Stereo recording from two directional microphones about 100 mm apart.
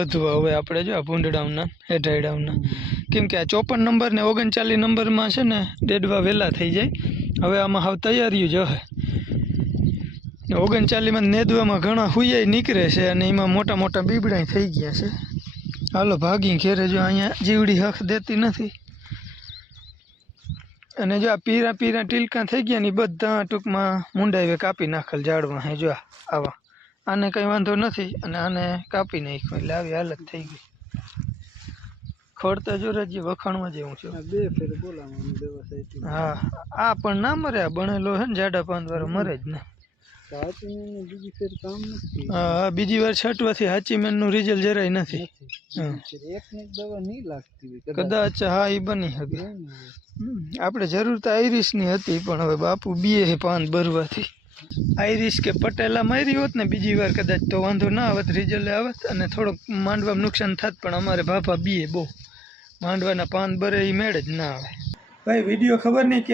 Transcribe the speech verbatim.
હવે આપણે જો આ ભૂંડડાના હેઠાઈડાના કેમ કે આ ચોપન નંબર ને ઓગણચાલીસ નંબરમાં છે ને ડેડવા વહેલા થઈ જાય. હવે આમાં હાવ તૈયારીઓ જ હે ને ઓગણચાલીસમાં નેદવામાં ઘણા હુયાઈ નીકળે છે અને એમાં મોટા મોટા બીબડા થઈ ગયા છે. હાલો ભાગી ખેરે જો અહીંયા જીવડી હક દેતી નથી અને જો આ પીરા પીરા ટીલકા થઈ ગયા ને બધા ટૂંકમાં મુંડાવે કાપી નાખેલ ઝાડમાં હે. જો આવા આને કંઈ વાંધો નથી અને આને કાપી નાખ્યું એટલે આવી હાલત થઈ ગઈ. ખોડતા જો રાજી વખાણમાં જેવું છે બે ફેર બોલાવાનું દેવા. હા આ પણ ના મરે, આ બનેલો છે ને જાડા પાંદ વાળો મરે જ ને. બીજી ફેર કામ નથી. હા બીજી વાર છાંટવાથી હાચીમેનનું રિઝલ્ટ જરાય નથી. એકની દવા નહીં લાગતી કદાચ. હા એ બની શકે. આપણે જરૂર તો આઈરિશની હતી પણ હવે બાપુ બીએ પાન ભરવાથી આઈરિશ કે પટેલા મારી હોત ને બીજી વાર કદાચ તો વાંધો ના આવત, રિઝલ્ટ આવત અને થોડોક માંડવામાં નુકસાન થાત. પણ અમારે ભાભા બીએ બહુ માંડવાના પાન ભરે એ મેળ જ ના આવે ભાઈ. વિડીયો ખબર નહીં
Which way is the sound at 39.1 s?
30° right (ahead or behind).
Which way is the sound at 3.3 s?
40° right (ahead or behind).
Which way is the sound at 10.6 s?
25° right (ahead or behind).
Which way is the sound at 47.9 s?
25° right (ahead or behind).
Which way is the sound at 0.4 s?
45° right (ahead or behind).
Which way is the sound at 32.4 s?
25° right (ahead or behind).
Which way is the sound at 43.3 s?
15° left (ahead or behind).